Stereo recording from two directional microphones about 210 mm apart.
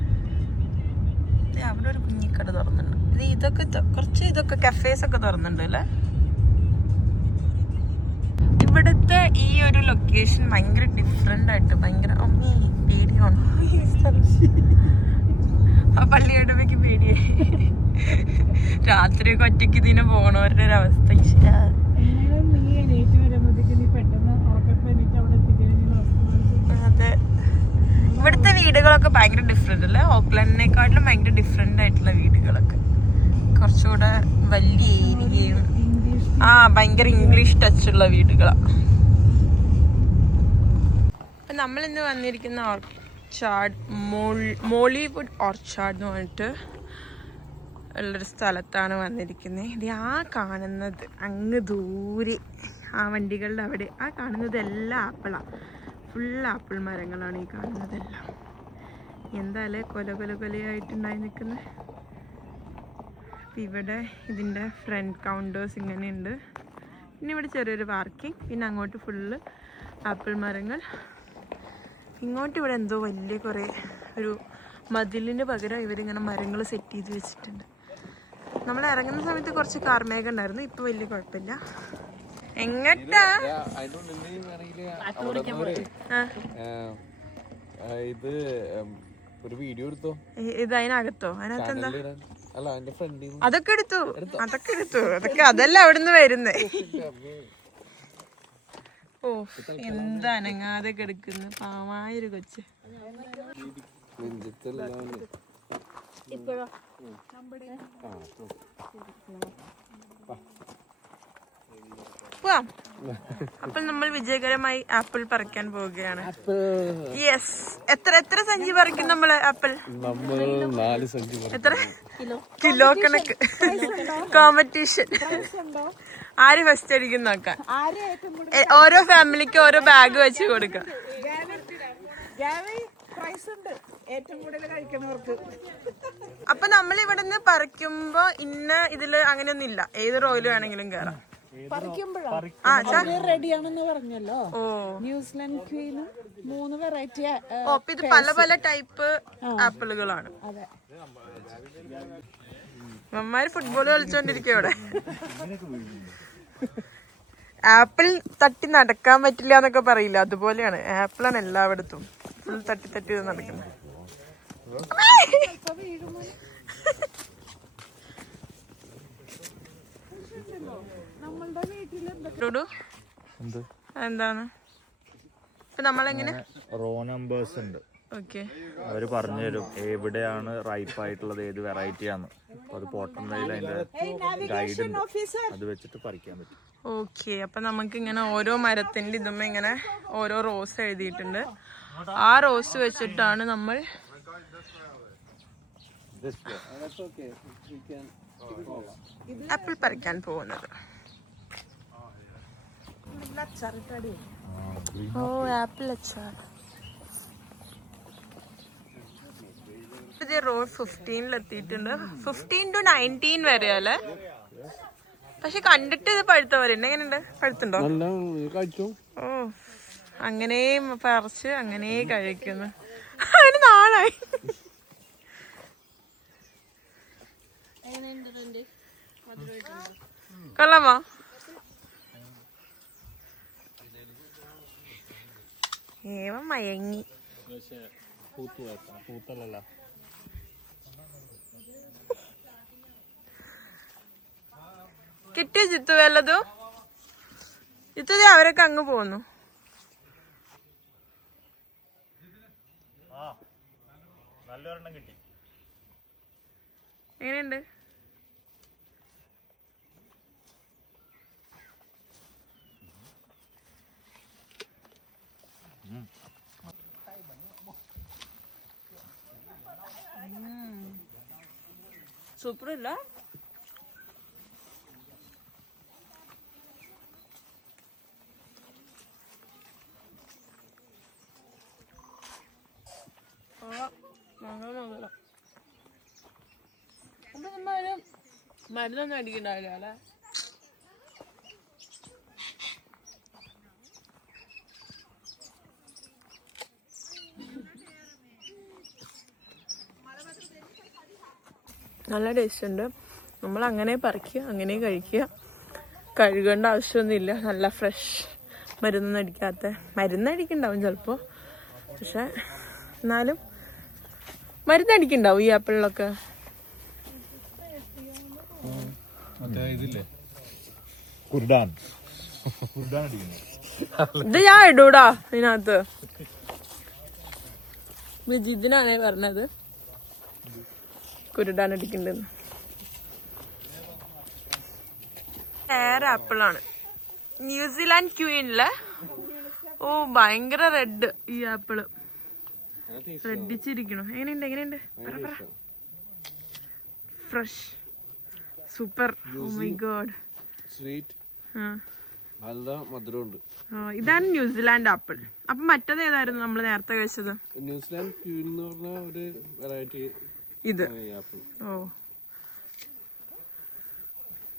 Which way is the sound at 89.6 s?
25° left (ahead or behind).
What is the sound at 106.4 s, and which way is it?
Speech, 25° right (ahead or behind).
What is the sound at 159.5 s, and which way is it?
Speech, 10° left (ahead or behind).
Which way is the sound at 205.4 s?
5° left (ahead or behind).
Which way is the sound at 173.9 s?
5° left (ahead or behind).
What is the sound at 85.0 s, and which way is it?
Speech, centre (ahead or behind).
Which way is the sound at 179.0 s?
5° right (ahead or behind).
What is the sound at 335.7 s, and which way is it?
A woman's voice, 10° left (ahead or behind).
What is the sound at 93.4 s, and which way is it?
Speech, centre (ahead or behind).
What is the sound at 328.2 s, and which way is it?
Speech, 20° left (ahead or behind).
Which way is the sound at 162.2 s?
Centre (ahead or behind).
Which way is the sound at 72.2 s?
10° left (ahead or behind).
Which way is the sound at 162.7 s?
10° left (ahead or behind).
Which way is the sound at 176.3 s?
25° right (ahead or behind).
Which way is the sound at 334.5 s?
15° right (ahead or behind).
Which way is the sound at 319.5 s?
45° right (ahead or behind).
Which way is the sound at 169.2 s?
Centre (ahead or behind).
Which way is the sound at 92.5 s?
25° left (ahead or behind).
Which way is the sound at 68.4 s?
Centre (ahead or behind).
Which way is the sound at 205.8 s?
15° right (ahead or behind).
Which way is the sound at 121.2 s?
20° left (ahead or behind).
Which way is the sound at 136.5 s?
15° left (ahead or behind).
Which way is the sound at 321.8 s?
55° right (ahead or behind).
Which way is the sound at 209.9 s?
15° left (ahead or behind).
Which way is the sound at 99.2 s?
5° left (ahead or behind).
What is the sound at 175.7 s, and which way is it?
A woman's voice, 20° left (ahead or behind).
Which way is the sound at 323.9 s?
20° right (ahead or behind).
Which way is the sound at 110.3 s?
10° left (ahead or behind).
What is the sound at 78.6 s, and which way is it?
Speech, 15° left (ahead or behind).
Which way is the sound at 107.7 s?
10° right (ahead or behind).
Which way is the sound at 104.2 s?
25° right (ahead or behind).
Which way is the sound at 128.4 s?
15° left (ahead or behind).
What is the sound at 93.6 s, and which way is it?
A woman's voice, 10° left (ahead or behind).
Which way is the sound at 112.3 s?
5° left (ahead or behind).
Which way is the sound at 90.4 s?
10° left (ahead or behind).